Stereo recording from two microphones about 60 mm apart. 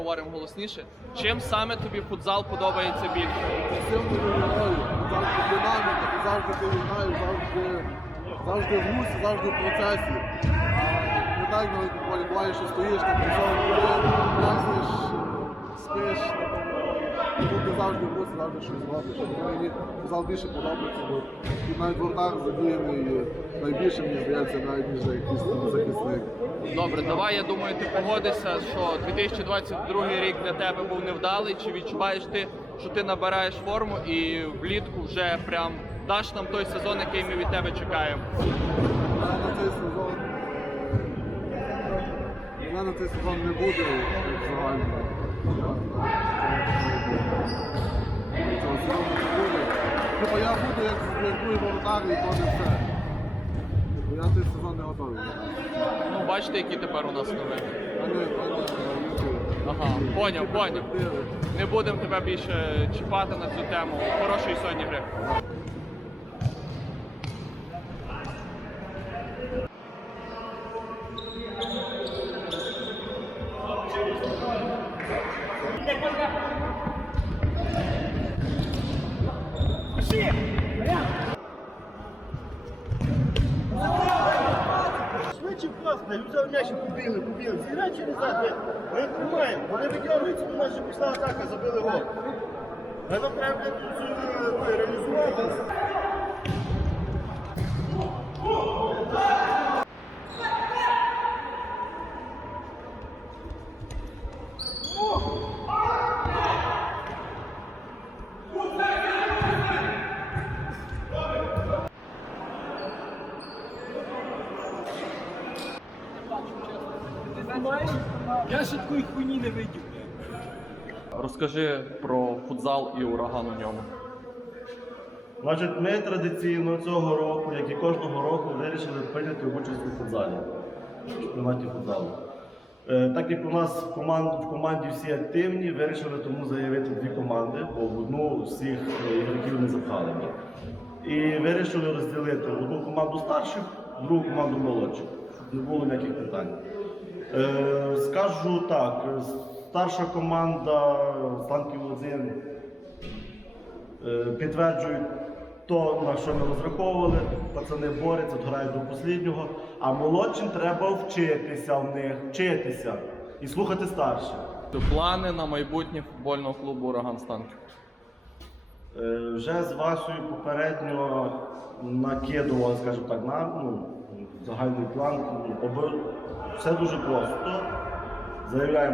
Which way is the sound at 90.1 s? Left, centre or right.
Centre.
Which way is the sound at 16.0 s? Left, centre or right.
Centre.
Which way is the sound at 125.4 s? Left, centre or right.
Centre.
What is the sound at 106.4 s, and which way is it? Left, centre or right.
Basketball bounce, centre.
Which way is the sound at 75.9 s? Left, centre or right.
Centre.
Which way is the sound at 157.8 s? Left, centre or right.
Centre.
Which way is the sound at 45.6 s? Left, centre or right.
Centre.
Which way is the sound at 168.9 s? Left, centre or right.
Centre.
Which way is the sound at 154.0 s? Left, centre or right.
Centre.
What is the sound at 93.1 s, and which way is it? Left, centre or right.
Speech, left.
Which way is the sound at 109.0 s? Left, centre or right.
Centre.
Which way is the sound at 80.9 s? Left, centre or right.
Centre.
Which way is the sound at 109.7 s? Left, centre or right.
Centre.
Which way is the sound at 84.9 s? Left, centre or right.
Centre.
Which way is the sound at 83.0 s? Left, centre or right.
Centre.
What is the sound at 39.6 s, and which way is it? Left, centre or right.
Music, centre.